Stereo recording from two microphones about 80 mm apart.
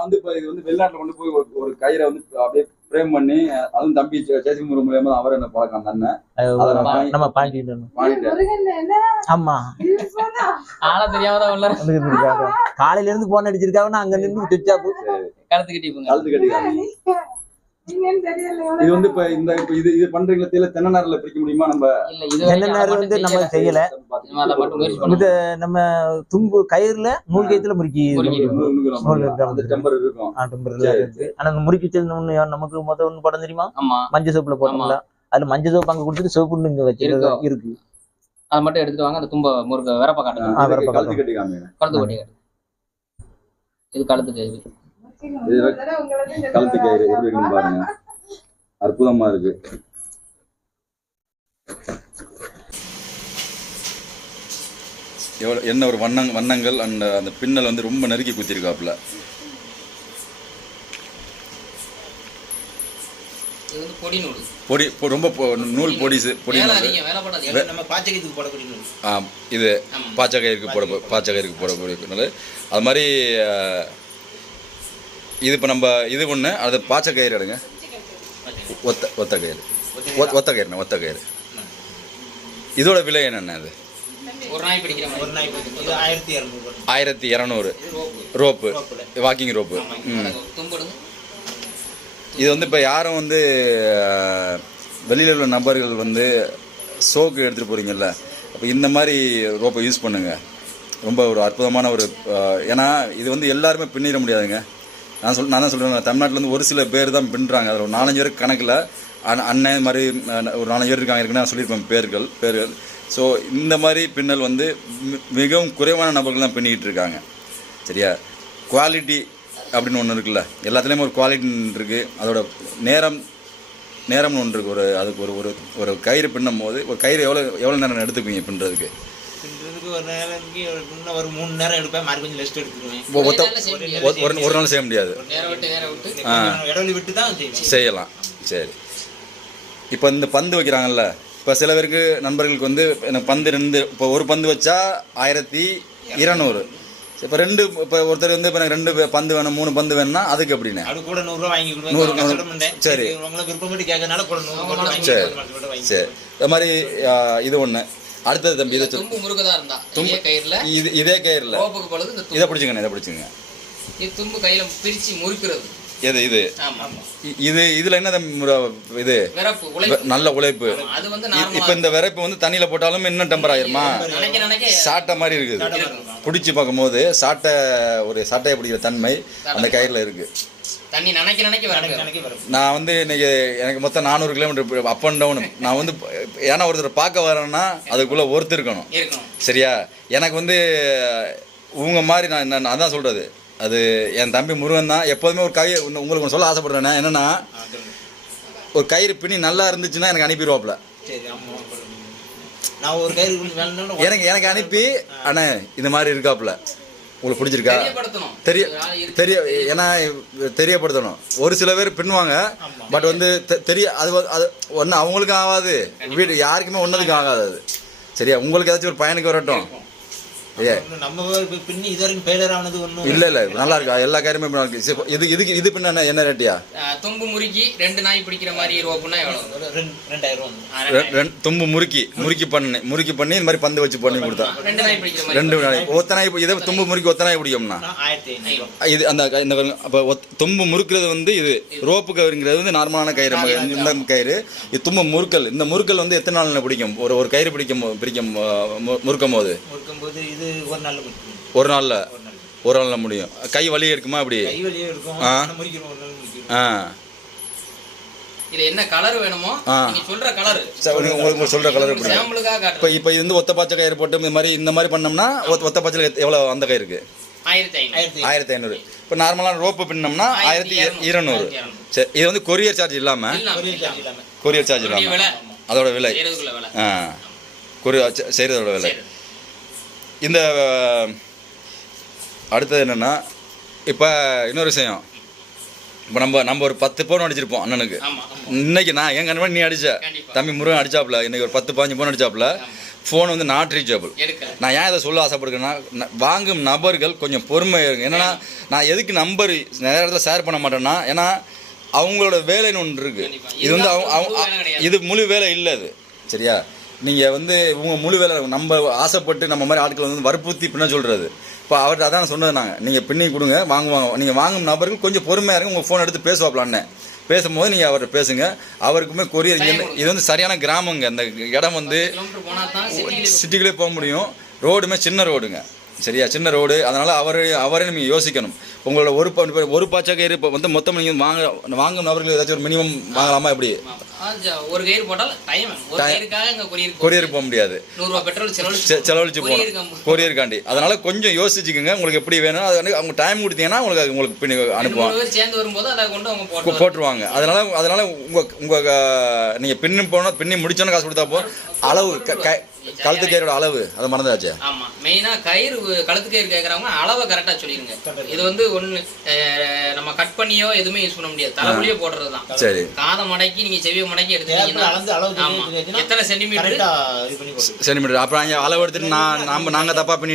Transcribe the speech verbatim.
வந்து இப்போ இது வந்து வெளிநாட்டில் கொண்டு போய் ஒரு கயிறை வந்து அப்படியே ஃப்ரேம் பண்ணி அதுவும் தம்பி சேசி முறை மூலியமா அவர் என்ன பழக்கம் தானே நம்ம பாடிட்டு ஆமா ஆள தெரியாம காலையில இருந்து போன் அடிச்சிருக்காங்கன்னா அங்க இருந்து சுவிட்ச் ஆஃப் கழுத்து கட்டி கழுத்து கட்டி இது வந்து இப்ப இந்த இது இது பண்றீங்களா தெரியல தென்னநார்ல பிரிக்க முடியுமா நம்ம தென்னநார் வந்து நம்ம செய்யல இது நம்ம தும்பு கயிறுல நூல் கயித்துல முறுக்கி டெம்பர் இருக்கும் ஆனா முறுக்கி வச்சது நமக்கு மொத்தம் ஒண்ணு படம் தெரியுமா மஞ்சள் சோப்புல போட்டோம்ல அதுல மஞ்சள் சோப்பு அங்க கொடுத்துட்டு சோப்பு இங்க வச்சு இருக்கு அதை மட்டும் எடுத்துட்டு வாங்க அந்த தும்ப முறுக்க வரப்ப காட்டுங்க வரப்ப கழுத்து கட்டி காமிங்க கழுத்து கட்டி இது கழுத்து கயிறு கழுத்து கயிறு எப்படி இருக்குன்னு பாருங்க அற்புதமா இருக்கு எவ்வளவு என்ன ஒரு வண்ணங் வண்ணங்கள் அந்த அந்த பின்னல் வந்து ரொம்ப நெருக்கி குத்திருக்காப்புல பொடி நூல் பொடி ரொம்ப நூல் பொடி பொடி நூல் நம்ம பாச்சகைக்கு போடக்கூடிய நூல் ஆ இது பாச்சகைக்கு போட பாச்சகைக்கு போடக்கூடிய நூல் அது மாதிரி இது இப்போ நம்ம இது ஒன்று அது பாச்சை கயிறு எடுங்க ஒத்த ஒத்த கயிறு ஒத்த கயிறுண்ணா ஒத்த கயிறு இதோட விலை என்னென்ன அது ஆயிரத்தி இரநூறு ரோப்பு வாக்கிங் ரோப்பு ம் இது வந்து இப்போ யாரும் வந்து வெளியில் உள்ள நபர்கள் வந்து ஷோக்கு எடுத்துகிட்டு போகிறீங்கல்ல அப்போ இந்த மாதிரி ரோப்பை யூஸ் பண்ணுங்கள் ரொம்ப ஒரு அற்புதமான ஒரு ஏன்னா இது வந்து எல்லாருமே பின்னிட முடியாதுங்க நான் சொல் நான் தான் சொல்கிறேன் தமிழ்நாட்டிலேருந்து ஒரு சில பேர் தான் பின்னுறாங்க அதில் ஒரு நாலஞ்சு பேருக்கு கணக்கில் அண்ணன் மாதிரி ஒரு நாலஞ்சு பேர் இருக்காங்க இருக்குன்னு நான் சொல்லியிருப்பேன் பேர்கள் பேர்கள் ஸோ இந்த மாதிரி பின்னல் வந்து மிகவும் குறைவான நபர்கள் தான் பின்னிக்கிட்டு இருக்காங்க சரியா குவாலிட்டி அப்படின்னு ஒன்று இருக்குல்ல எல்லாத்துலேயுமே ஒரு குவாலிட்டின்னு இருக்குது அதோட நேரம் நேரம்னு ஒன்று இருக்குது ஒரு அதுக்கு ஒரு ஒரு ஒரு கயிறு பின்னும் போது ஒரு கயிறு எவ்வளோ எவ்வளோ நேரம் எடுத்துக்குவீங்க பின்னுறதுக்கு ஒரு நேரத்துக்கு ஒரு மூணு நேரம் எடுப்பேன் மாதிரி கொஞ்சம் ரெஸ்ட் எடுத்துக்குவேன் ஒரு நாள் செய்ய முடியாது இடைவெளி விட்டு தான் செய்யலாம் சரி இப்போ இந்த பந்து வைக்கிறாங்கல்ல இப்போ சில பேருக்கு நண்பர்களுக்கு வந்து பந்து ரெண்டு இப்போ ஒரு பந்து வச்சா ஆயிரத்தி இரநூறு இப்போ ரெண்டு இப்போ ஒருத்தர் வந்து இப்போ எனக்கு ரெண்டு பந்து வேணும் மூணு பந்து வேணும்னா அதுக்கு எப்படின்னு அது கூட நூறுரூவா வாங்கி நூறு சரி விருப்பப்பட்டு கேட்கறதுனால கூட நூறு சரி சரி அது மாதிரி இது ஒன்று அடுத்தது தம்பி இதை தும்பு முறுக்கதா இருந்தா தும்பு கயிறுல இது இதே கயிறுல ரோப்புக்கு பொழுது இந்த இதை பிடிச்சுங்க இதை பிடிச்சுங்க இது தும்பு கையில பிரிச்சு முறுக்குறது எது இது ஆமா இது இதுல என்ன இது விரப்பு உழைப்பு நல்ல உழைப்பு அது வந்து நார்மலா இப்போ இந்த விரப்பு வந்து தண்ணியில போட்டாலும் இன்னும் டெம்பர் ஆயிருமா நினைக்க நினைக்க சாட்டை மாதிரி இருக்குது பிடிச்சு பார்க்கும்போது சாட்டை ஒரு சாட்டையை பிடிக்கிற தன்மை அந்த கயிறுல இருக்கு தண்ணி நினைக்க நினைக்க நான் வந்து இன்னைக்கு எனக்கு மொத்தம் நானூறு கிலோமீட்டர் அப் அண்ட் டவுன் நான் வந்து ஏன்னா ஒருத்தர் பார்க்க வரேன்னா அதுக்குள்ள ஒருத்தர் இருக்கணும் சரியா எனக்கு வந்து உங்க மாதிரி நான் நான் அதான் சொல்றது அது என் தம்பி முருகன் தான் எப்போதுமே ஒரு கை உங்களுக்கு சொல்ல ஆசைப்படுறேன் என்னன்னா ஒரு கயிறு பின்னி நல்லா இருந்துச்சுன்னா எனக்கு அனுப்பிடுவாப்புல. சரி, ஆமாம். நான் ஒரு கயிறு எனக்கு எனக்கு அனுப்பி அண்ணே இந்த மாதிரி இருக்காப்புல, உங்களுக்கு பிடிச்சிருக்கா தெரிய தெரிய ஏன்னா தெரியப்படுத்தணும். ஒரு சில பேர் பின்னுவாங்க, பட் வந்து தெரிய அது அது ஒன்றும் அவங்களுக்கும் ஆகாது, வீடு யாருக்குமே ஒன்றதுக்கும் ஆகாது. அது சரியா, உங்களுக்கு ஏதாச்சும் ஒரு பயனுக்கு வரட்டும். பின்னி இது வரைக்கும் ஃபெயிலியர் ஆனது ஒன்றும் இல்லை. இல்லை, நல்லா இருக்கா எல்லா கயிறுமே நல்லா இருக்கு. இது இதுக்கு இது பின்ன என்ன ரேட்டியா? தும்பு முறுக்கி ரெண்டு நாய் பிடிக்கிற மாதிரி ரூபா ரெண்டாயிரம் ரூபா. தும்பு முறுக்கி முறுக்கி பண்ணு முறுக்கி பண்ணி இந்த மாதிரி பந்து வச்சு பண்ணி கொடுத்தா ரெண்டு நாய் பிடிக்கிற ரெண்டு நாய் ஒத்த நாய். இதை தும்பு முறுக்கி ஒத்த நாய் பிடிக்கும்னா இது அந்த இந்த அப்போ தும்பு முறுக்கிறது வந்து இது ரோப்பு கயிறுங்கிறது வந்து நார்மலான கயிறு. இந்த கயிறு இது தும்பு முறுக்கல். இந்த முறுக்கல் வந்து எத்தனை நாள் பிடிக்கும்? ஒரு ஒரு கயிறு பிடிக்கும் பிடிக்கும் முறுக்கும் போது முறுக்கும் போது இது ஒரு நாள் ஒரு நாள்ல ஒரு நாள்ல முடியும். கை வலி இருக்குமா? அப்படி கை வலியே இருக்கும். ஆ, இதுல என்ன கலர் வேணுமோ நீங்க சொல்ற கலர், உங்களுக்கு சொல்ற கலர் சாம்பிளுக்காக காட்டுறேன். இப்போ இப்போ இது வந்து ஒத்த பச்சை கயிறு போட்டு இந்த மாதிரி இந்த மாதிரி பண்ணோம்னா ஒத்த பச்சைல எவ்வளவு அந்த கயிறுக்கு? ஆயிரத்தி ஐநூறு. இப்போ நார்மலான ரோப்பு பின்னோம்னா ஆயிரத்தி இருநூறு. சரி, இது வந்து கொரியர் சார்ஜ் இல்லாம கொரியர் சார்ஜ் இல்லாம அதோட விலை ஆ கொரியர் செய்யறதோட விலை. இந்த அடுத்தது என்னென்னா, இப்போ இன்னொரு விஷயம், இப்போ நம்ம நம்ம ஒரு பத்து பவுன் அடிச்சிருப்போம் அண்ணனுக்கு. இன்னைக்கு நான் என் கண்மணி நீ அடிச்ச தம்பி முருகன் அடிச்சாப்புல, இன்னைக்கு ஒரு பத்து பதினஞ்சு பவுன் அடிச்சாப்புல. ஃபோன் வந்து நாட் ரீச்சபிள். நான் ஏன் இதை சொல்ல ஆசைப்படுறேன்னா, வாங்கும் நபர்கள் கொஞ்சம் பொறுமையாக இருங்க. என்னென்னா, நான் எதுக்கு நம்பர் நிறைய இடத்துல ஷேர் பண்ண மாட்டேன்னா, ஏன்னா அவங்களோட வேலைன்னு ஒன்று இருக்குது. இது வந்து அவங்க இது முழு வேலை இல்லை. அது சரியா, நீங்கள் வந்து உங்கள் முழு வேலை நம்ம ஆசைப்பட்டு நம்ம மாதிரி ஆட்களை வந்து வற்புறுத்தி பின்ன சொல்கிறது. இப்போ அவர்கிட்ட அதான் சொன்னது, நாங்கள் நீங்கள் பின்னி கொடுங்க வாங்குவாங்க. நீங்கள் வாங்கும் நபர்கள் கொஞ்சம் பொறுமையாக இருங்க. உங்கள் ஃபோன் எடுத்து பேசுவாப்லான்னு பேசும்போது நீங்கள் அவர்கிட்ட பேசுங்க. அவருக்குமே கொரியர் இங்கே இது வந்து சரியான கிராமங்க. அந்த இடம் வந்து சிட்டிக்குள்ளே போக முடியும். ரோடுமே சின்ன ரோடுங்க. சரியா, சின்ன ரோடு. அதனால் அவர் அவரே நீங்கள் யோசிக்கணும். உங்களோட ஒரு ஒரு பாச்சா கயிறு இப்போ வந்து மொத்தம் நீங்கள் வாங்க வாங்கும் நபர்கள் ஏதாச்சும் ஒரு மினிமம் வாங்கலாமா? எப்படி ஒரு கயிறு போட்டால் கொரியர் போக முடியாது, செலவழிச்சு போகணும் கொரியருக்காண்டி. அதனால் கொஞ்சம் யோசிச்சுக்கோங்க. உங்களுக்கு எப்படி வேணும் அது வந்து அவங்க டைம் கொடுத்தீங்கன்னா உங்களுக்கு உங்களுக்கு பின்னி அனுப்புவாங்க, சேர்ந்து வரும்போது அதை கொண்டு அவங்க போட்டுருவாங்க. அதனால் அதனால் உங்கள் உங்கள் நீங்கள் பின்னு போனால் பின்னி முடிச்சோன்னு காசு கொடுத்தா போதும். அளவு கழுத்து கயிறோட அளவு அதை மறந்தாச்சு. ஆமா, மெயினா கயிறு கழுத்து கயிறு கேட்கறவங்க அளவை கரெக்டா சொல்லிருங்க. இது வந்து ஒண்ணு நம்ம கட் பண்ணியோ எதுவுமே யூஸ் பண்ண முடியாது, தலைமுடியோ போடுறதுதான். சரி, காதை மடக்கி நீங்க செவியை மடக்கி எடுத்துட்டீங்கன்னா எத்தனை சென்டிமீட்டர் சென்டிமீட்டர் அப்புறம் அளவு எடுத்துட்டு நான் நாங்க தப்பா பண்ணி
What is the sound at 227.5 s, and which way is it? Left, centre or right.
Speech, centre.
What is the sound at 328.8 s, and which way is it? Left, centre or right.
Speech, left.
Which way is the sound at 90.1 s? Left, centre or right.
Left.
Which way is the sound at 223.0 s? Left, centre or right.
Left.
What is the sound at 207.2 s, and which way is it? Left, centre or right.
A man's voice, left.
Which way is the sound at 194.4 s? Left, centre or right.
Left.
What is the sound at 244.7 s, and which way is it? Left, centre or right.
A man's voice, left.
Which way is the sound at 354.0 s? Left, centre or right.
Left.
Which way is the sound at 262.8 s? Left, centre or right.
Left.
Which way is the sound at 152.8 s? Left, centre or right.
Left.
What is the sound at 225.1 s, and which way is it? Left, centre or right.
A man's voice, left.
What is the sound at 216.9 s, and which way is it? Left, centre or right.
A man's voice, left.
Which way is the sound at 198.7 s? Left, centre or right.
Left.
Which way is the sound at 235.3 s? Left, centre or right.
Left.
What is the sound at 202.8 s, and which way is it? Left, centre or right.
A man's voice, left.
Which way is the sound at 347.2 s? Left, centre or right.
Left.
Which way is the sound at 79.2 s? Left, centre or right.
Left.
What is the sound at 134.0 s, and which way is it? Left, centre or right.
A man's voice, centre.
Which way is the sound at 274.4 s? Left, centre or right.
Centre.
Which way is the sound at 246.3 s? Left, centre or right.
Left.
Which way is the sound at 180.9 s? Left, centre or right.
Right.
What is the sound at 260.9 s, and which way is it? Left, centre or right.
A man's voice, left.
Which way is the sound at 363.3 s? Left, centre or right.
Centre.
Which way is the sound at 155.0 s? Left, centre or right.
Left.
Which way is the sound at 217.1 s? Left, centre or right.
Left.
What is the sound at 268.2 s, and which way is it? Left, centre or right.
A man's voice, left.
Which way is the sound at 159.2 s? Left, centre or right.
Right.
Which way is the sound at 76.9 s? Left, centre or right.
Left.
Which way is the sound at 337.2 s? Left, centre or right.
Left.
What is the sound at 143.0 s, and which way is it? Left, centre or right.
A man's voice, left.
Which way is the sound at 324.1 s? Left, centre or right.
Left.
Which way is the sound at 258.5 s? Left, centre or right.
Right.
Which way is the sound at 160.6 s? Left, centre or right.
Left.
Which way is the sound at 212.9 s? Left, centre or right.
Left.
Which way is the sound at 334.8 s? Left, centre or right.
Centre.